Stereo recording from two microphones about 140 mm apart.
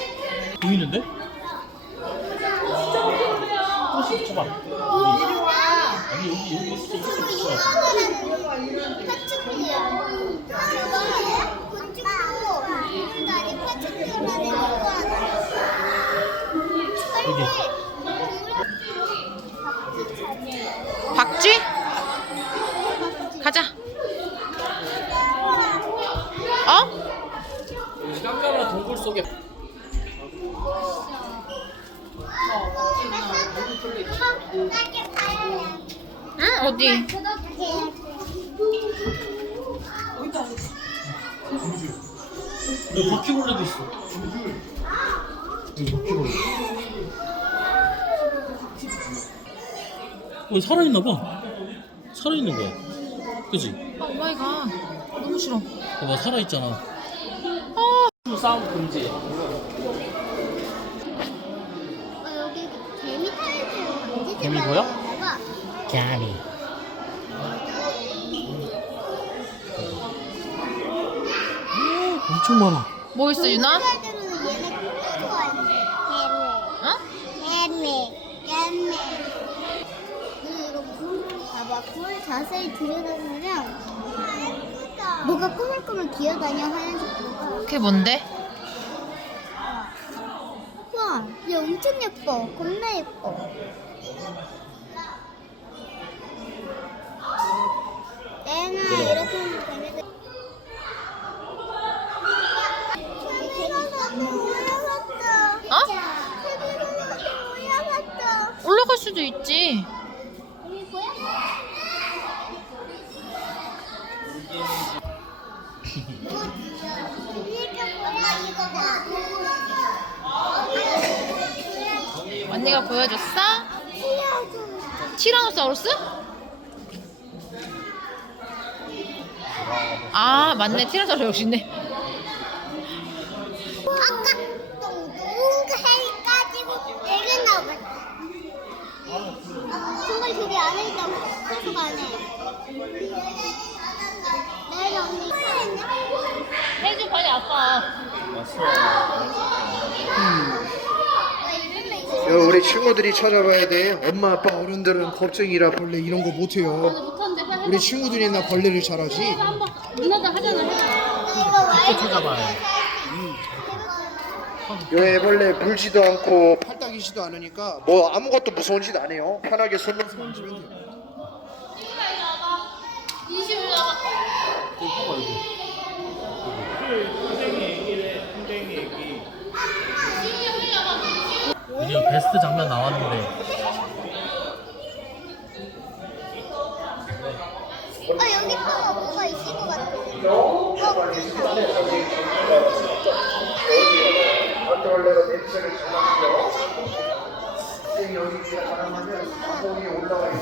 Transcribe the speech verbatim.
보이는데? 하나씩 붙여봐. 아니 여기 여기 있을 때 이렇게 붙여봐. 여기. 박쥐? 가자. 어? 깜깜한 동굴 속에. 응? 어디? 여기 바퀴벌레도 있어. 여기 바퀴벌레. 어, 살아있나봐. 살아있는 거야. 그치? 어 마이 갓. 너무 싫어. 봐봐, 살아있잖아. 아. 싸움 금지. 개미 보여? 개미. 엄청 많아. 뭐 있어 유나? 어? 개미. 개미. 이거 굴 봐봐. 굴 자세히 들여다보면 뭐가 꾸물꾸물 기어다녀 하얀색 뭐가. 그게 뭔데? 와, 얘 엄청 예뻐. 겁나 예뻐. 얘는 이렇게 하면 되는데. 어? 올라갈 수도 있지. 언니가 보여줬어? 티라노사우루스? 아 맞네, 티라노사우루스 여기 있네. 아까 누군가 헬 가지고 내가 나왔어. 정말 저기 안에 있다고. 계속 안에. 내가 언니 해주 빨리 아빠 왔어. 요 우리 친구들이 찾아봐야 돼. 엄마 아빠 어른들은 겁쟁이라 벌레 이런 거 못해요. 우리 친구들이나 벌레를 잘하지. 누나도 하잖아. 이렇게 찾아봐요. 요 애벌레 물지도 않고 팔딱이지도 않으니까 뭐 아무것도 무서운 짓 안 해요. 편하게 손 넣어서 만지면 돼요. 이제 베스트 장면 나왔는데. 어 여기 또 뭐가 있을 것 같아. 어? 벌레가 냄새를 잘 맡죠. 여기 자라면 자동이 올라와 있어요.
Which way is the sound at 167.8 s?
70° left (ahead or behind).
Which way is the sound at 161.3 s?
45° left (ahead or behind).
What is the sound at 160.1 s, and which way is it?
Speech, 65° right (ahead or behind).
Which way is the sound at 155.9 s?
90° left.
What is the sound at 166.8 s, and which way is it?
Speech, 45° left (ahead or behind).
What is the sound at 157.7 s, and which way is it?
A man's voice, 90° left.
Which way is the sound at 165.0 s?
90° left.